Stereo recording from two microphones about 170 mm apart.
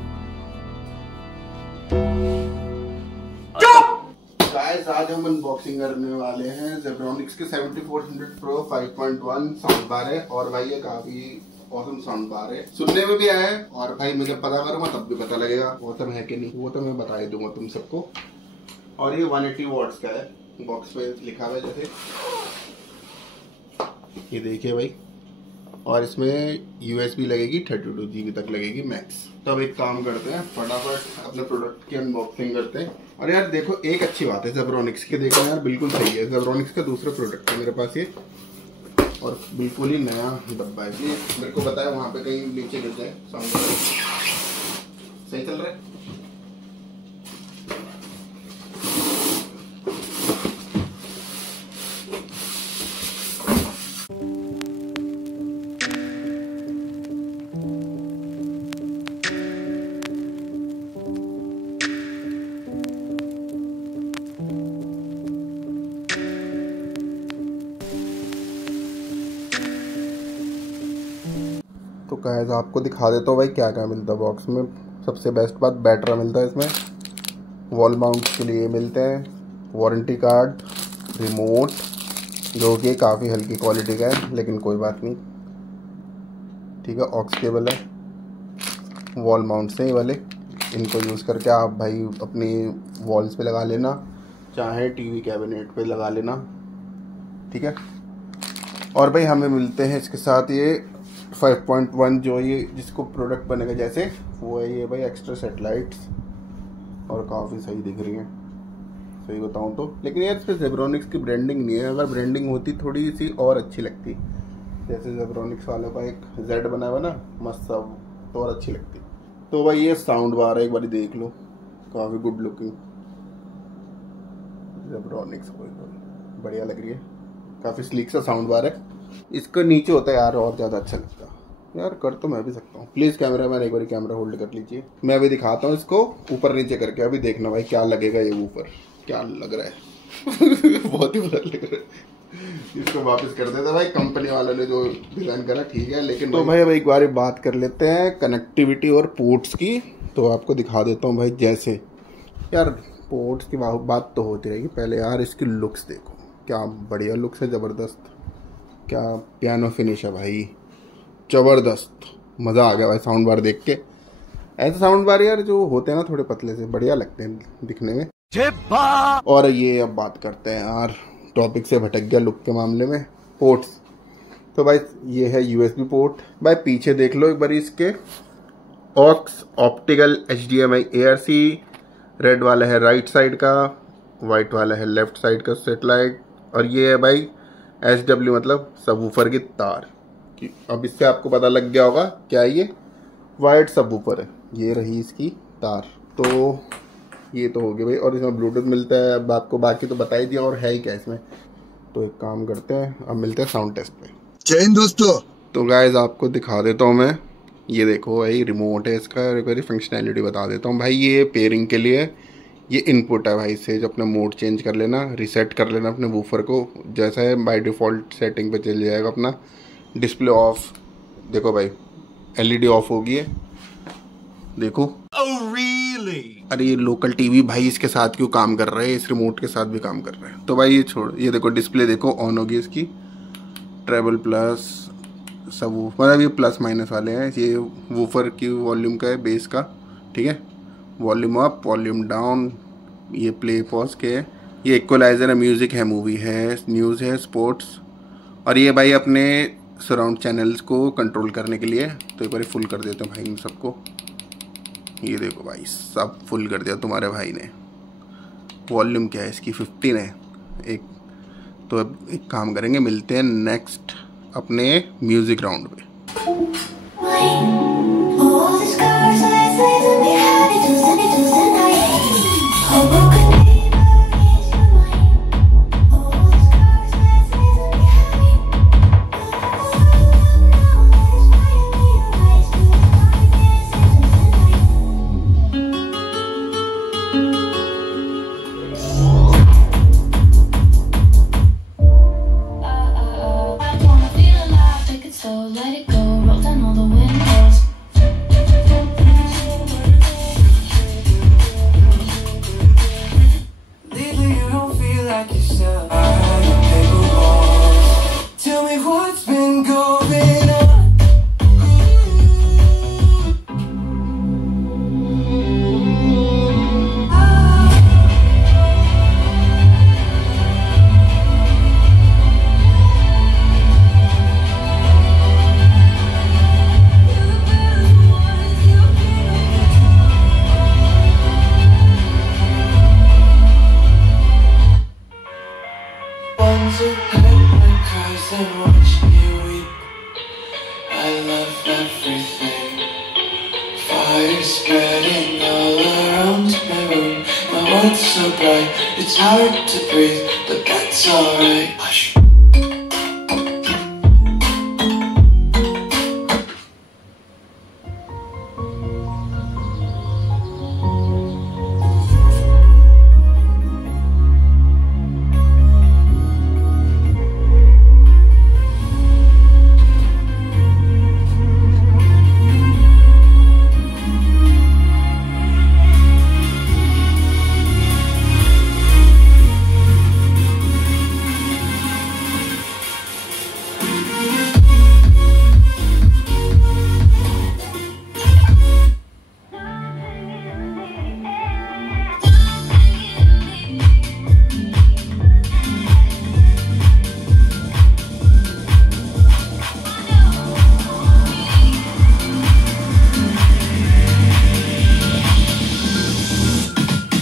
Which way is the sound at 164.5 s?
15° left (ahead or behind).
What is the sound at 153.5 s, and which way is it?
Speech, 15° left (ahead or behind).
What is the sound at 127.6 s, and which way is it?
Speech, 25° left (ahead or behind).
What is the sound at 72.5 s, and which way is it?
Speech, 20° left (ahead or behind).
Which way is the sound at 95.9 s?
5° left (ahead or behind).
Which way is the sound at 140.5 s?
35° left (ahead or behind).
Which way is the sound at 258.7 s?
15° left (ahead or behind).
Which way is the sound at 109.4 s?
15° left (ahead or behind).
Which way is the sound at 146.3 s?
10° left (ahead or behind).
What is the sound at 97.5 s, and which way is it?
Speech, 5° left (ahead or behind).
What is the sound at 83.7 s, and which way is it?
Speech, 10° left (ahead or behind).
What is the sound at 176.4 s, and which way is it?
Speech, 5° left (ahead or behind).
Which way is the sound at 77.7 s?
5° left (ahead or behind).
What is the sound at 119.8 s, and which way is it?
Speech, 35° left (ahead or behind).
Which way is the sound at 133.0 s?
30° left (ahead or behind).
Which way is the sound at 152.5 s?
25° left (ahead or behind).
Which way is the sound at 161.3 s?
30° left (ahead or behind).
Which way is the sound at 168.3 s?
Centre (ahead or behind).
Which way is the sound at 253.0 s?
30° left (ahead or behind).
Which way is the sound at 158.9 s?
35° left (ahead or behind).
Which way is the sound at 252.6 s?
10° left (ahead or behind).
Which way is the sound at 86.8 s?
Centre (ahead or behind).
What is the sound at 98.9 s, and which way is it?
Speech, 5° left (ahead or behind).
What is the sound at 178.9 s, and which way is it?
Speech, 10° left (ahead or behind).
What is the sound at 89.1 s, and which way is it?
Speech, centre (ahead or behind).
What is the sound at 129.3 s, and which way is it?
Speech, 10° left (ahead or behind).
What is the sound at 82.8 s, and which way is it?
Speech, 5° left (ahead or behind).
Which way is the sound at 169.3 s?
30° left (ahead or behind).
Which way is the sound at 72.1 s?
5° left (ahead or behind).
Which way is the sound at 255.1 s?
10° left (ahead or behind).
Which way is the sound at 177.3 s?
20° left (ahead or behind).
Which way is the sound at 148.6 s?
45° left (ahead or behind).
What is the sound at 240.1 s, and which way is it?
A man's voice, 5° left (ahead or behind).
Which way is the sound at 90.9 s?
Centre (ahead or behind).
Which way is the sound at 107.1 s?
10° left (ahead or behind).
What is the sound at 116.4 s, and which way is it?
Speech, 10° left (ahead or behind).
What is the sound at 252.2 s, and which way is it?
Speech, 15° right (ahead or behind).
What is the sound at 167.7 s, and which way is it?
Speech, 20° left (ahead or behind).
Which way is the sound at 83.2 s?
25° left (ahead or behind).